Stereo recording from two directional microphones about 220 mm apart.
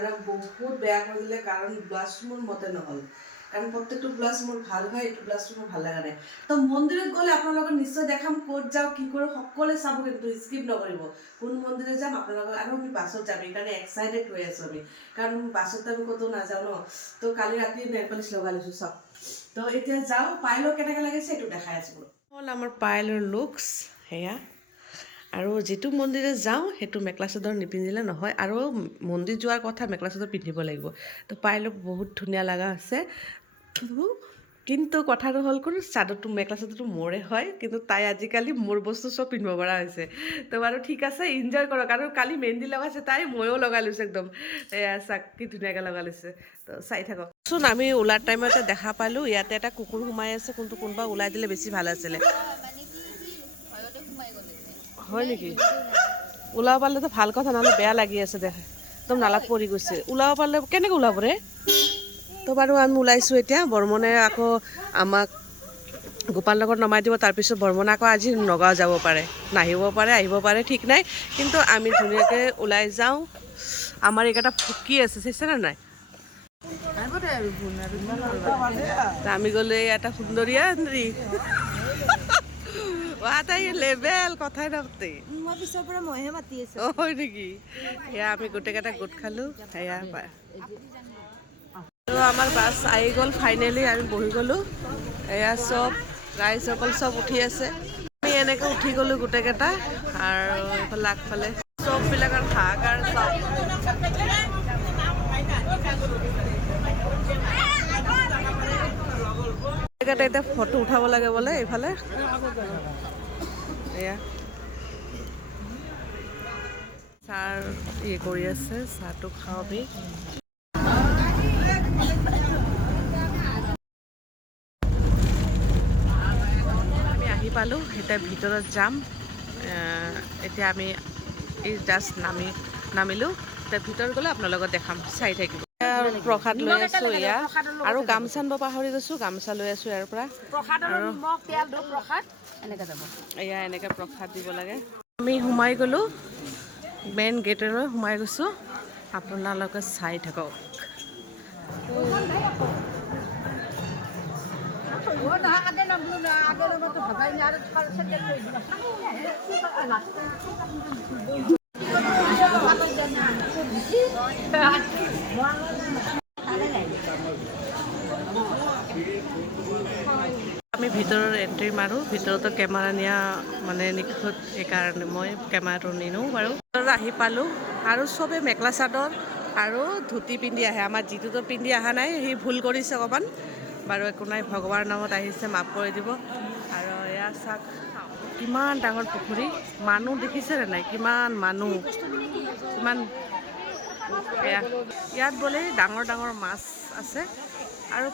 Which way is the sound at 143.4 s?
Centre (ahead or behind).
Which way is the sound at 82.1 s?
Centre (ahead or behind).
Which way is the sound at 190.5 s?
10° right (ahead or behind).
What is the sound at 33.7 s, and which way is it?
Speech, 40° right (ahead or behind).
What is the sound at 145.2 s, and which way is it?
Speech, 5° right (ahead or behind).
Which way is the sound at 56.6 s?
5° right (ahead or behind).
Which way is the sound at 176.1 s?
5° right (ahead or behind).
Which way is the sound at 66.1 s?
5° right (ahead or behind).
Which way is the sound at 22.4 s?
Centre (ahead or behind).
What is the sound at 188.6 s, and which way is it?
Speech, 10° right (ahead or behind).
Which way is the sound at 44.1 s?
5° right (ahead or behind).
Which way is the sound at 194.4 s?
5° right (ahead or behind).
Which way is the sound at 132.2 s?
10° right (ahead or behind).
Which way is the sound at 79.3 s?
5° right (ahead or behind).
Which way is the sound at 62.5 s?
20° right (ahead or behind).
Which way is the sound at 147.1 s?
10° right (ahead or behind).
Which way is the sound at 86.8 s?
10° right (ahead or behind).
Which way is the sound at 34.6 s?
25° right (ahead or behind).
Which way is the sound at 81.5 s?
5° right (ahead or behind).